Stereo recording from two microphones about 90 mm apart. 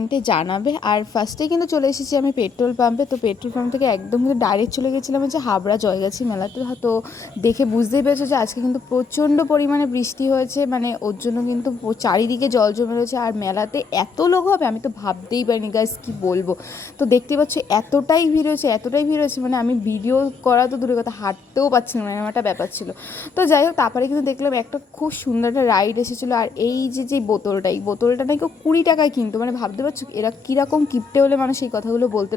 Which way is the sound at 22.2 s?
25° left (ahead or behind).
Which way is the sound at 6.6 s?
25° left (ahead or behind).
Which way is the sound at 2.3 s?
55° left (ahead or behind).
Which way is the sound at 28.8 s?
50° left (ahead or behind).